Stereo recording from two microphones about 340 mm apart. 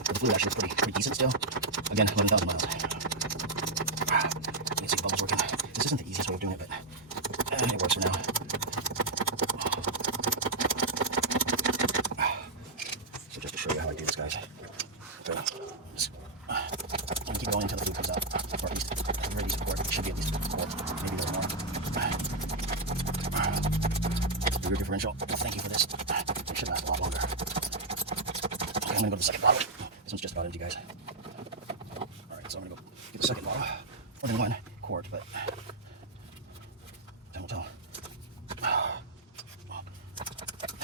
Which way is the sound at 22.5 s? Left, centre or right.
Centre.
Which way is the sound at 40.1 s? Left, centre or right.
Centre.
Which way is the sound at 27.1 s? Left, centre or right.
Centre.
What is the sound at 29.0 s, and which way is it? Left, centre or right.
Speech, right.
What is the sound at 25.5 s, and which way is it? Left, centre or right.
Scratch, right.